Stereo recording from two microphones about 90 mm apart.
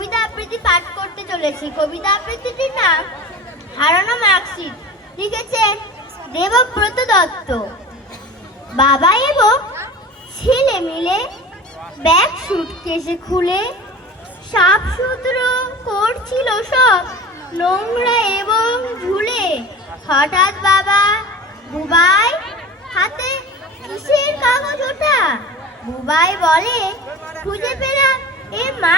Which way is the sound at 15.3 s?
55° left (ahead or behind).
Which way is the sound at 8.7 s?
55° left (ahead or behind).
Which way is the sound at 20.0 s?
50° left (ahead or behind).